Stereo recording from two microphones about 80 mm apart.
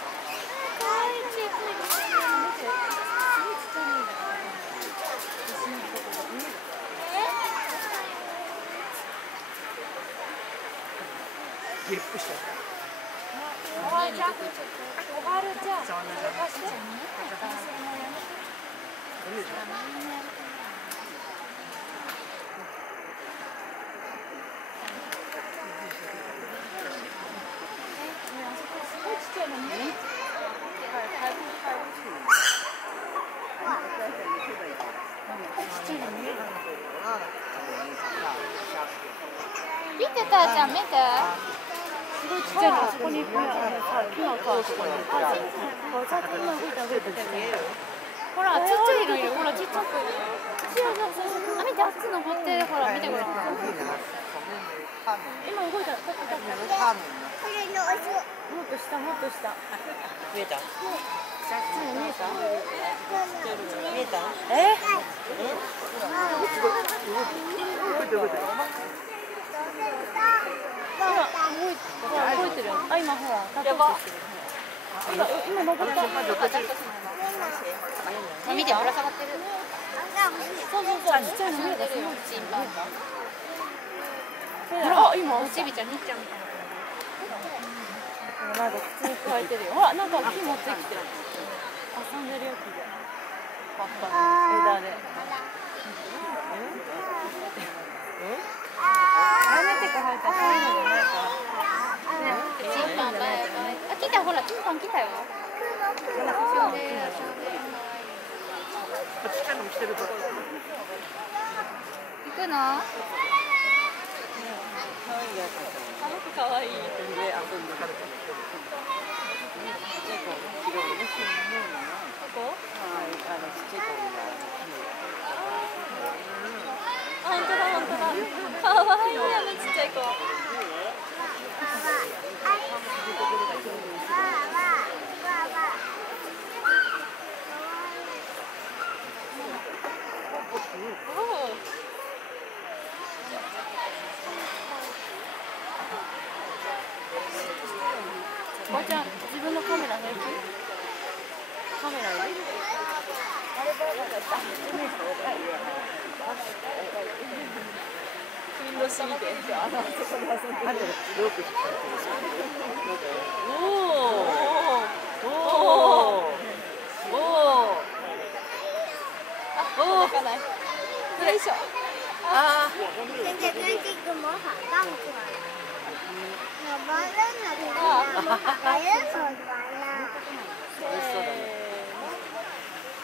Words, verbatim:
ゲップしちゃった。おばあちゃん、おばあちゃん、貸して。見てたじゃん、見て。すごいちっちゃいの、そこに木のさ、そこに。ほら、ちっちゃいのいる、ほら、ちっちゃく。あ、見て、あっち登って、ほら、見てください。今動いた、立って立って。もっと下、もっと下。見えた？見えた？見えた？え？え？動いてる動いてる。ほら、動いてる。あ、今ほら、立ってる。今登った。見て、ぶら下がってる。そうそうそう、ちっちゃいの見えた。あ、今、おちびちゃん、にっちゃんみたいな。なんか普通に乾いてるよ。ほら、なんか木持ってきてる。遊んでるよ、木で。葉っぱの枝で。やめてか生えたらそういうのじゃないから。チンパンバイバイ。あ、来た、ほら、チンパン来たよ。ほら、遊んでる、遊んでる。ちっちゃいのも来てるから。行くの？あの子かわいい。で遊んでから。本当だ本当だ。かわいいよね、ちっちゃい子。おばちゃん、自分のカメラ平気？カメラいる？あれバーバーだった。運動してみて。あの、そこで遊んでる。ロープ引っ張ってる。おーおーおーあ、おーかない。よいしょ。あー。现在跟这个魔法棒过来。我玩了呢，我玩了，我玩了。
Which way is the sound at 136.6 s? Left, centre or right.
Centre.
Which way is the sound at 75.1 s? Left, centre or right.
Right.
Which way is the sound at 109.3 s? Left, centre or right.
Centre.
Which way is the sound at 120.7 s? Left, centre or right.
Centre.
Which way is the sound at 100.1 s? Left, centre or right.
Centre.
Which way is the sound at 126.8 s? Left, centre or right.
Centre.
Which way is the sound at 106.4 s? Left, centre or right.
Centre.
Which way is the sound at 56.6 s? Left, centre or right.
Centre.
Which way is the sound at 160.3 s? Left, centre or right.
Centre.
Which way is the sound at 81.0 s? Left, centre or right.
Centre.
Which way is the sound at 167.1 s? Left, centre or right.
Right.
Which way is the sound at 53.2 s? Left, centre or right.
Right.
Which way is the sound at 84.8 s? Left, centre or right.
Centre.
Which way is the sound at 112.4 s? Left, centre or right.
Centre.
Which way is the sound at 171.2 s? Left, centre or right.
Centre.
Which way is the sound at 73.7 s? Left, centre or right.
Centre.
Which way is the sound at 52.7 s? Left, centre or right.
Centre.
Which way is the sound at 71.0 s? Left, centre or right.
Centre.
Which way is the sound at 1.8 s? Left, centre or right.
Centre.